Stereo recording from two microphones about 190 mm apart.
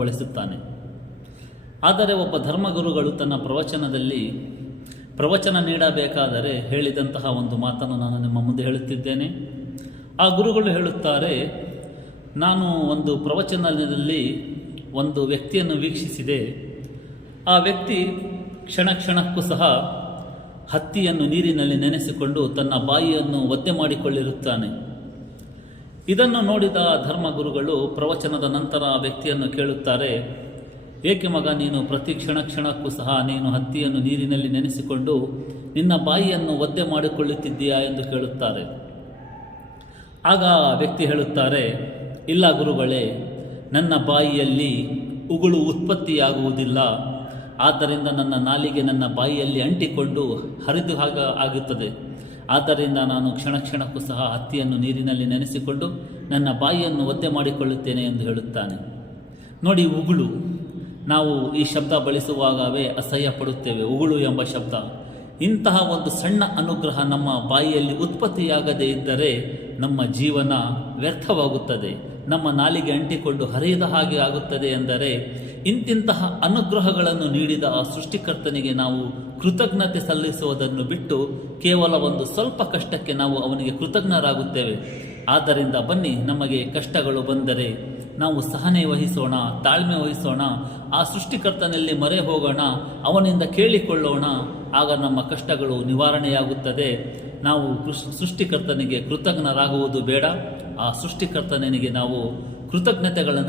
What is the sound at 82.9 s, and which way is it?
A man's voice, 35° right (ahead or behind).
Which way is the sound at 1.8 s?
35° right (ahead or behind).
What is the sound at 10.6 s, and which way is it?
A man's voice, 40° right (ahead or behind).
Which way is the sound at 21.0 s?
40° right (ahead or behind).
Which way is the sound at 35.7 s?
40° right (ahead or behind).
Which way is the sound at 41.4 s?
35° right (ahead or behind).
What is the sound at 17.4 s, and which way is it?
A man's voice, 35° right (ahead or behind).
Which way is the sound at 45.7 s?
35° right (ahead or behind).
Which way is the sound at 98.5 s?
40° right (ahead or behind).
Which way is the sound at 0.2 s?
40° right (ahead or behind).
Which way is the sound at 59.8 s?
40° right (ahead or behind).